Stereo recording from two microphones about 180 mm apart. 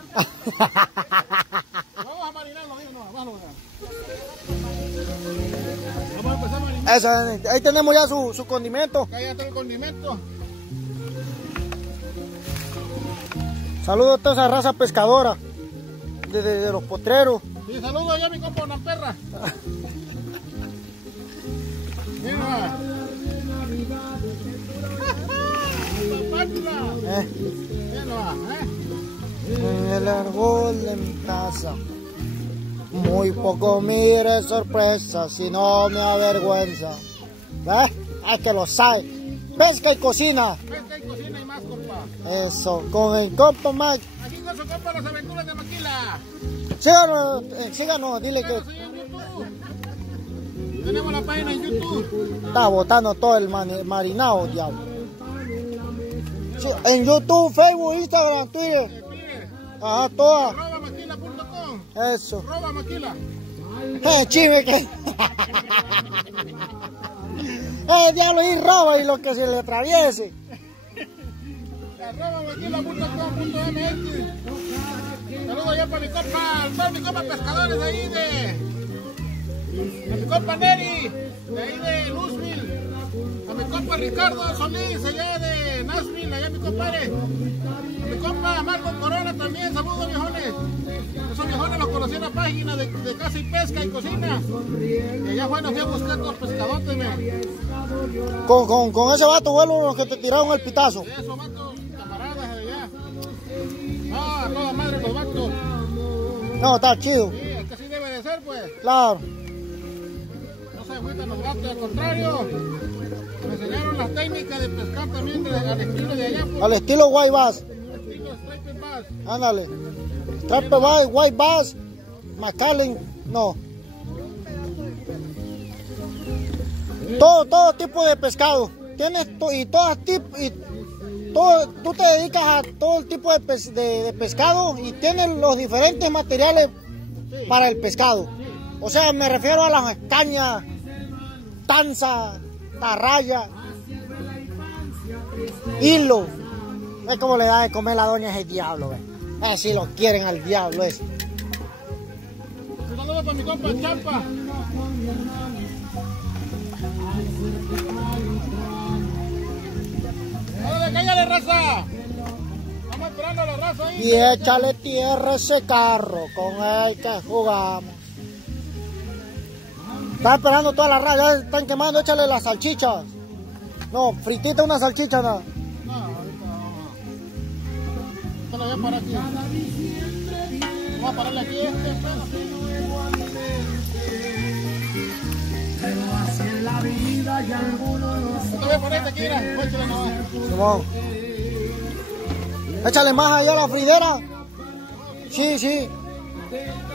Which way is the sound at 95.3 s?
25° right (ahead or behind).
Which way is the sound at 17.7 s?
35° right (ahead or behind).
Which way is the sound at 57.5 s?
35° right (ahead or behind).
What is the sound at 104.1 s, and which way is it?
Music, 25° right (ahead or behind).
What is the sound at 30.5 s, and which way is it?
Music, 20° right (ahead or behind).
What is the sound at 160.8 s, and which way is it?
Speech, 30° right (ahead or behind).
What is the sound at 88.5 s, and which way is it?
Music, 25° right (ahead or behind).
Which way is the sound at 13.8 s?
15° right (ahead or behind).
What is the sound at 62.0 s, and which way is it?
Speech, 20° right (ahead or behind).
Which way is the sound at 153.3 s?
35° right (ahead or behind).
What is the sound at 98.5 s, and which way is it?
Speech, 25° right (ahead or behind).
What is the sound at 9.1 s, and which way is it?
Speech, 65° right (ahead or behind).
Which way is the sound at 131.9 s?
35° right (ahead or behind).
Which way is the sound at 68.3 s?
25° right (ahead or behind).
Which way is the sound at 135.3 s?
55° right (ahead or behind).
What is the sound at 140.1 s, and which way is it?
A child's voice, 40° right (ahead or behind).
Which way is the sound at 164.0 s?
20° right (ahead or behind).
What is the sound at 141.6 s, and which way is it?
Speech, 25° right (ahead or behind).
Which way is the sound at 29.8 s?
10° right (ahead or behind).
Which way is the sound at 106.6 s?
20° right (ahead or behind).